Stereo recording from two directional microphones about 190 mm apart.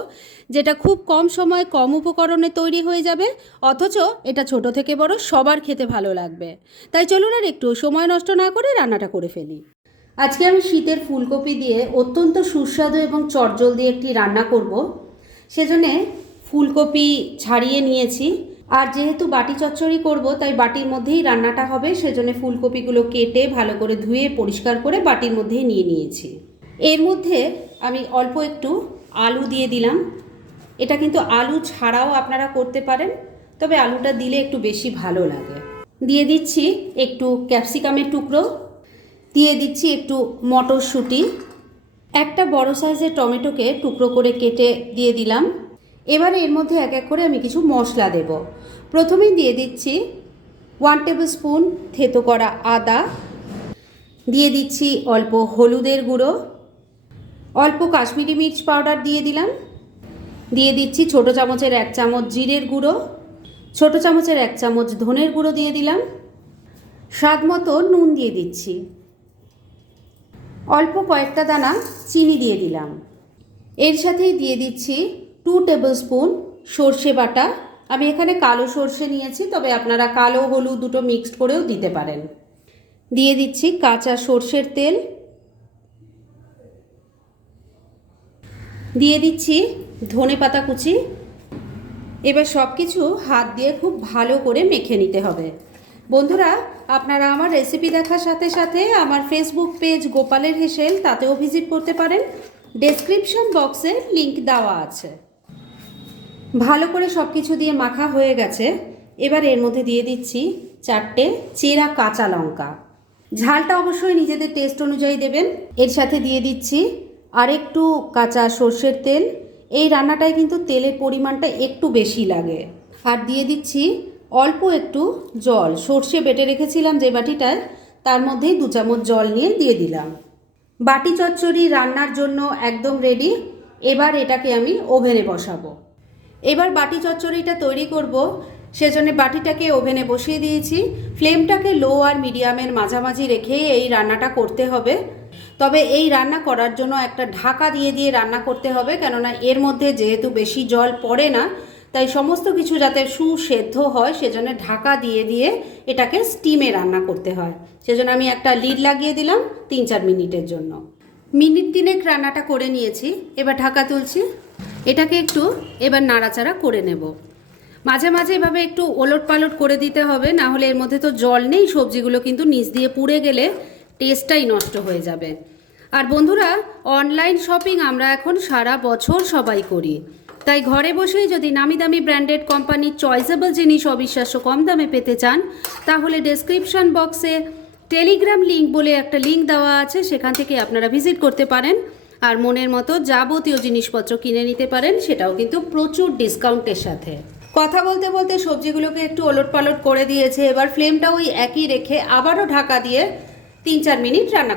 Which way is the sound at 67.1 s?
15° right (ahead or behind).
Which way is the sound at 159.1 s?
30° left (ahead or behind).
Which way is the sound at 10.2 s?
20° right (ahead or behind).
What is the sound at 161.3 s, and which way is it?
A woman's voice, 45° left (ahead or behind).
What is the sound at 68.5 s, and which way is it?
A woman's voice, 15° right (ahead or behind).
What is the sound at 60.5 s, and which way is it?
A woman's voice, 20° right (ahead or behind).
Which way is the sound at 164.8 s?
55° left (ahead or behind).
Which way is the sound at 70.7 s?
15° right (ahead or behind).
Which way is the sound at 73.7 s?
25° right (ahead or behind).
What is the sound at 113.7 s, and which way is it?
A woman's voice, 10° right (ahead or behind).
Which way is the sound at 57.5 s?
20° right (ahead or behind).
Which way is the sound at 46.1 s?
20° right (ahead or behind).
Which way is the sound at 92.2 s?
45° right (ahead or behind).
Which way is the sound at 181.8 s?
60° left (ahead or behind).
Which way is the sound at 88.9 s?
25° right (ahead or behind).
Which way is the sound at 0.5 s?
30° right (ahead or behind).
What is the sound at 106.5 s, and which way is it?
A woman's voice, 15° right (ahead or behind).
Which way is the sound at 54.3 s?
15° right (ahead or behind).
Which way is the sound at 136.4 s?
30° left (ahead or behind).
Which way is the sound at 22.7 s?
30° right (ahead or behind).